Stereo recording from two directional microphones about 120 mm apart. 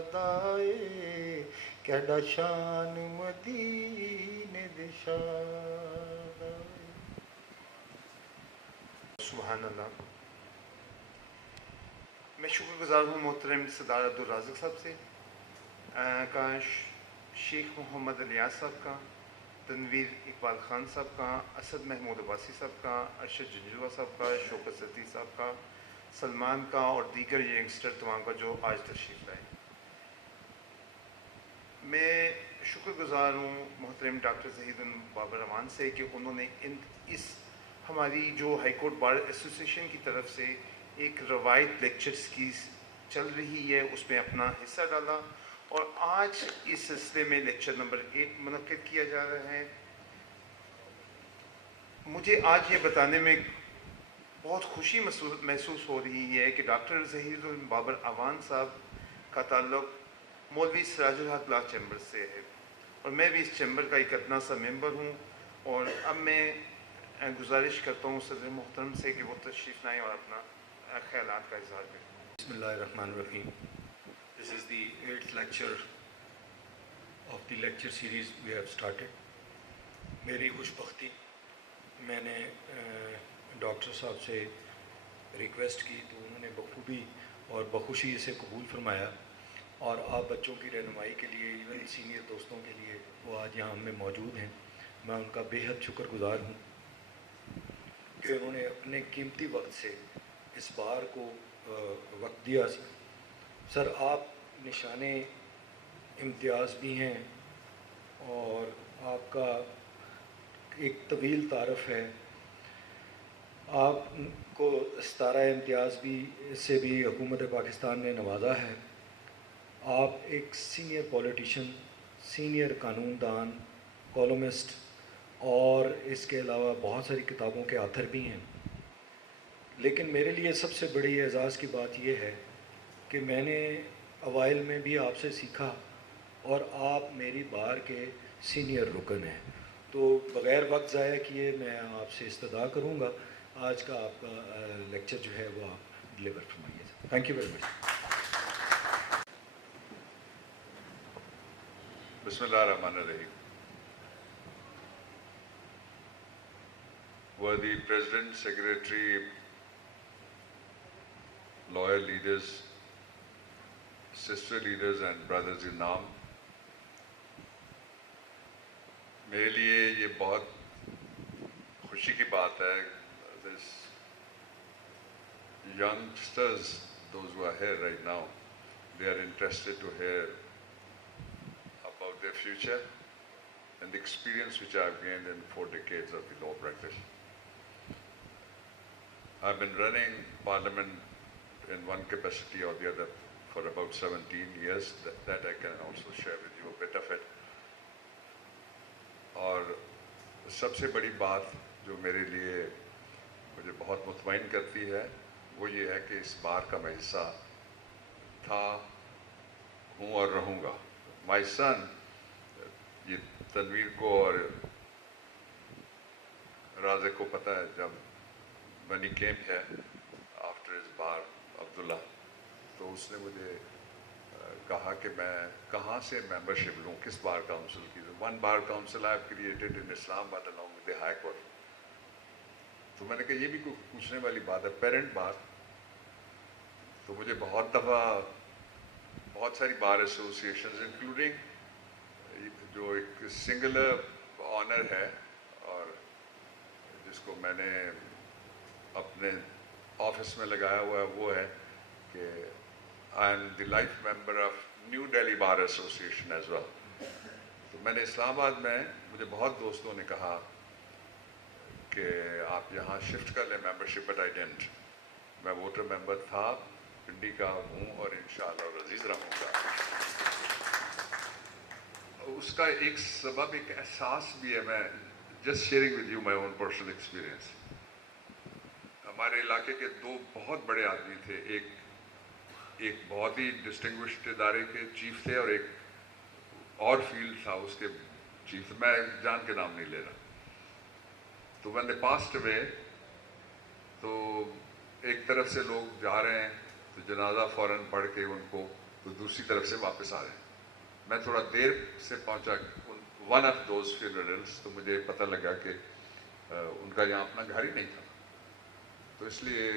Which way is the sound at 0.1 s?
40° right (ahead or behind).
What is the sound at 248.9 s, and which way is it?
A man's voice, 40° right (ahead or behind).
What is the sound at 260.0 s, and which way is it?
A man's voice, 40° right (ahead or behind).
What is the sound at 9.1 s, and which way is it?
Speech, 40° right (ahead or behind).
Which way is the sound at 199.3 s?
40° right (ahead or behind).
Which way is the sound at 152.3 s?
35° right (ahead or behind).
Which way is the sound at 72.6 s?
35° right (ahead or behind).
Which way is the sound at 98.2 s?
35° right (ahead or behind).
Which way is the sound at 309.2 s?
35° right (ahead or behind).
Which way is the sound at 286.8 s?
5° right (ahead or behind).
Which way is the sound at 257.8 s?
35° right (ahead or behind).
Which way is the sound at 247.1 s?
35° right (ahead or behind).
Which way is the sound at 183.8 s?
35° right (ahead or behind).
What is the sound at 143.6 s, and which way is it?
A man's voice, 40° right (ahead or behind).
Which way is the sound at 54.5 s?
35° right (ahead or behind).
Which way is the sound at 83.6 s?
35° right (ahead or behind).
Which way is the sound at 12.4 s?
35° right (ahead or behind).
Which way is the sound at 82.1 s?
35° right (ahead or behind).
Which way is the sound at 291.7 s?
20° right (ahead or behind).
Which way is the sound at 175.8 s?
35° right (ahead or behind).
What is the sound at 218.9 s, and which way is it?
A man's voice, 40° right (ahead or behind).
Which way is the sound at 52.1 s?
35° right (ahead or behind).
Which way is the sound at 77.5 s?
35° right (ahead or behind).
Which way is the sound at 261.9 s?
35° right (ahead or behind).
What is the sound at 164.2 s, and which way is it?
A man's voice, 35° right (ahead or behind).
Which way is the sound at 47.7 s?
40° right (ahead or behind).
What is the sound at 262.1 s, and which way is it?
A man's voice, 40° right (ahead or behind).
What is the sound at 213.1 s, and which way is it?
Speech, 40° right (ahead or behind).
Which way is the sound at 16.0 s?
40° right (ahead or behind).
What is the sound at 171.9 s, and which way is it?
Speech, 35° right (ahead or behind).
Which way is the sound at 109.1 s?
40° right (ahead or behind).